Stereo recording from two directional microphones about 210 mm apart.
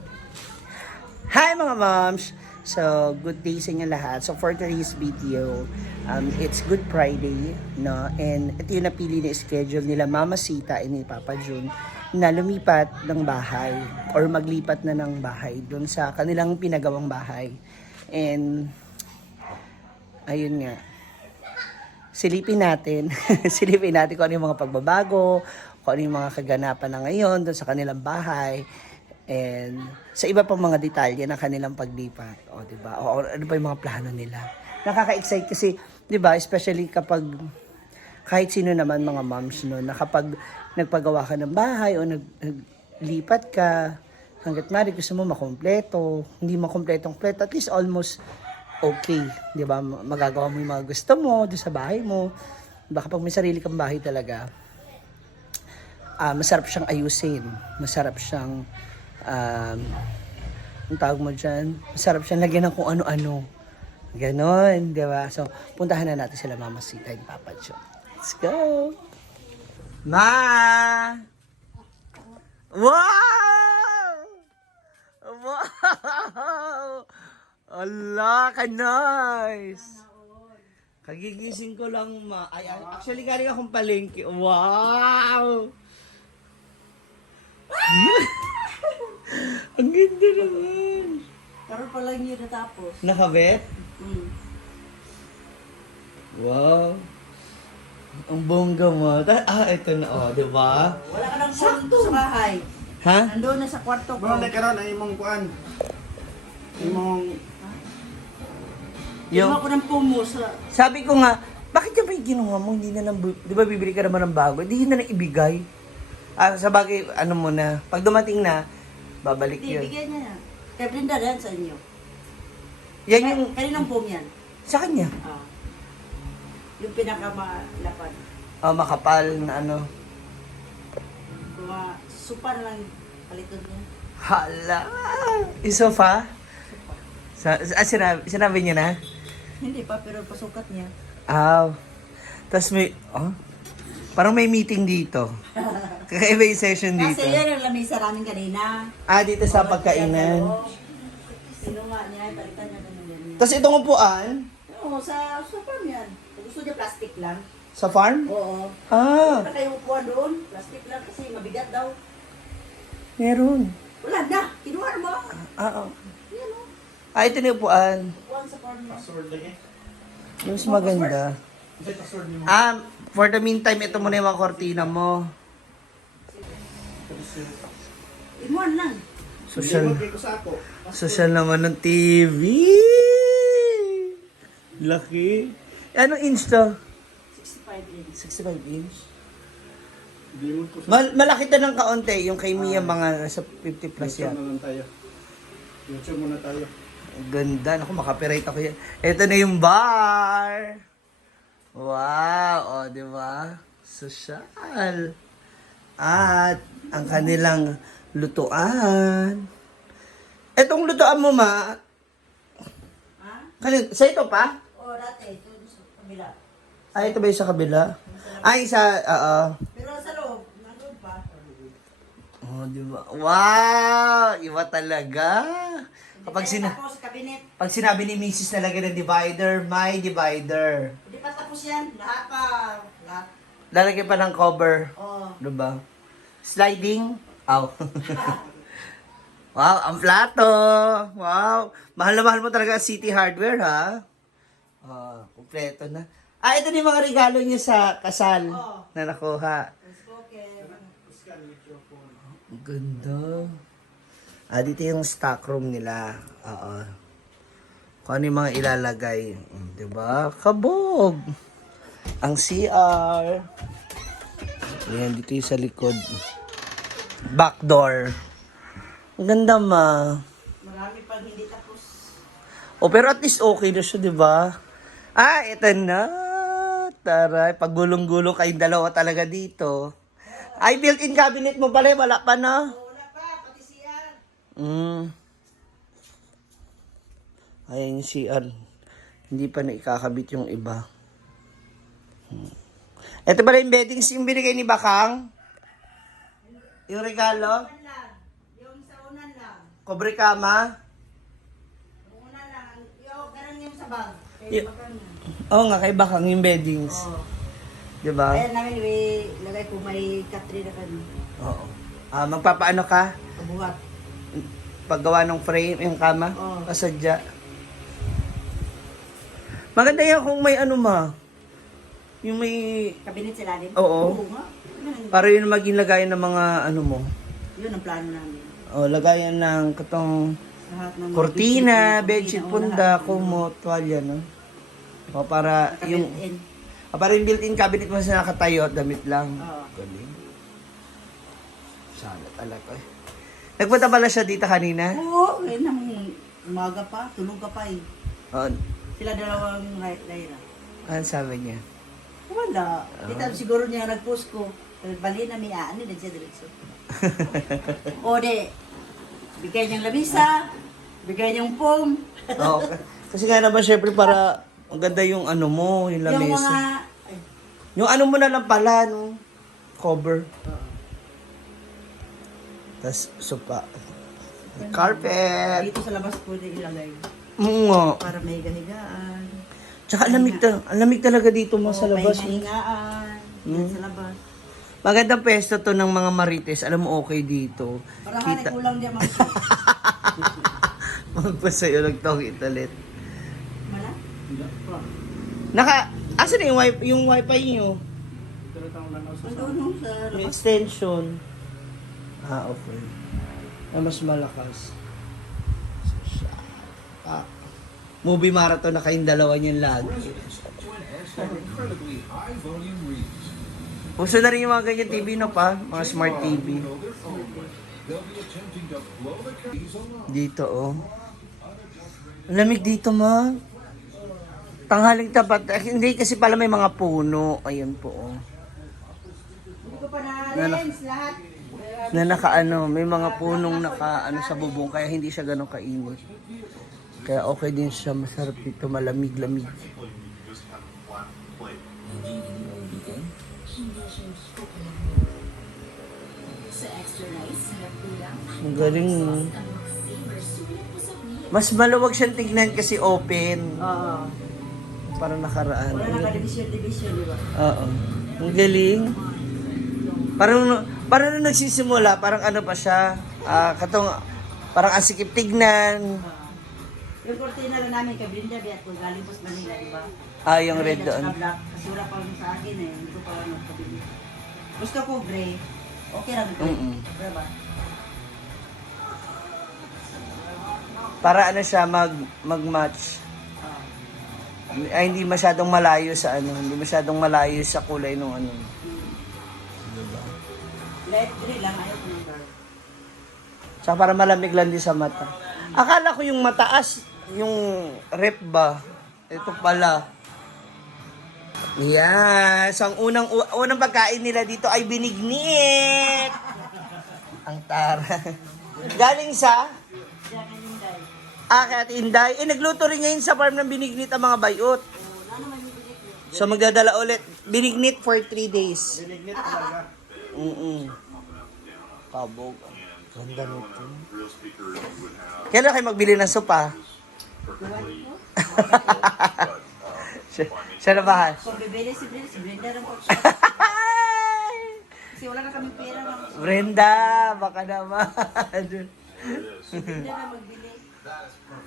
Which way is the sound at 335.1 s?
15° right (ahead or behind).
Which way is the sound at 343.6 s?
Centre (ahead or behind).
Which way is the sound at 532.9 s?
5° right (ahead or behind).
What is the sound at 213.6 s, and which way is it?
Speech, 15° right (ahead or behind).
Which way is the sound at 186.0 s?
15° right (ahead or behind).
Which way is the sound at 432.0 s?
15° right (ahead or behind).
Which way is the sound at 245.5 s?
Centre (ahead or behind).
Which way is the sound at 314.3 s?
Centre (ahead or behind).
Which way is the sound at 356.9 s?
15° right (ahead or behind).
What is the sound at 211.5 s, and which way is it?
Speech, centre (ahead or behind).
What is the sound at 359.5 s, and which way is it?
Speech, centre (ahead or behind).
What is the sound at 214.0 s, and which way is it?
Speech, centre (ahead or behind).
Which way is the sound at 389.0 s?
20° right (ahead or behind).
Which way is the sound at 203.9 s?
25° right (ahead or behind).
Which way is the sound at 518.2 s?
40° right (ahead or behind).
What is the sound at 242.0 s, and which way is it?
A woman's voice, 5° right (ahead or behind).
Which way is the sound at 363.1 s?
25° right (ahead or behind).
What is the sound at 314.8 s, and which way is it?
A man's voice, 15° right (ahead or behind).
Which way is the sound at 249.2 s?
15° right (ahead or behind).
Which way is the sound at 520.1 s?
35° right (ahead or behind).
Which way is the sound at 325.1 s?
10° right (ahead or behind).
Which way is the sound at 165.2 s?
15° right (ahead or behind).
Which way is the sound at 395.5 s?
Centre (ahead or behind).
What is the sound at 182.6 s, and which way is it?
Dog, 15° right (ahead or behind).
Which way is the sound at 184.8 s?
30° right (ahead or behind).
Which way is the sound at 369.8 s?
15° right (ahead or behind).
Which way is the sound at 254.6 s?
15° right (ahead or behind).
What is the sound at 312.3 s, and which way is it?
A man's voice, 10° right (ahead or behind).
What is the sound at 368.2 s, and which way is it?
Speech, centre (ahead or behind).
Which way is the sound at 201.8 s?
10° right (ahead or behind).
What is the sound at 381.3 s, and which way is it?
Speech, centre (ahead or behind).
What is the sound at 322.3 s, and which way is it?
A man's voice, centre (ahead or behind).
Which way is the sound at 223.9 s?
25° right (ahead or behind).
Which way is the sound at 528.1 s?
20° right (ahead or behind).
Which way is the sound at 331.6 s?
10° right (ahead or behind).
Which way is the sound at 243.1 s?
15° right (ahead or behind).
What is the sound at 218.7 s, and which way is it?
Speech, 15° right (ahead or behind).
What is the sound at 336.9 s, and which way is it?
Speech, 15° right (ahead or behind).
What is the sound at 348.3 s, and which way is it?
A woman's voice, centre (ahead or behind).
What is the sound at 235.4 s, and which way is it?
A woman's voice, centre (ahead or behind).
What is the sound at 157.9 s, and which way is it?
Speech, 15° right (ahead or behind).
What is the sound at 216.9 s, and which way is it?
Speech, centre (ahead or behind).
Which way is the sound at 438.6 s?
15° right (ahead or behind).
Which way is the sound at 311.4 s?
25° right (ahead or behind).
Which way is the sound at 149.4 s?
30° right (ahead or behind).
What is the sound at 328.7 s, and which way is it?
A man's voice, 30° right (ahead or behind).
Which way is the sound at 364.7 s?
15° right (ahead or behind).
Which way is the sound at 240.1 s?
5° right (ahead or behind).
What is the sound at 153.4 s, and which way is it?
A woman's voice, 25° right (ahead or behind).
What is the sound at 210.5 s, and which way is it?
A man's voice, 15° right (ahead or behind).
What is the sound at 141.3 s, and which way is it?
A woman's voice, 10° right (ahead or behind).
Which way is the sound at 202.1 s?
5° left (ahead or behind).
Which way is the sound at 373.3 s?
15° right (ahead or behind).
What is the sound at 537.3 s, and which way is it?
A woman's voice, centre (ahead or behind).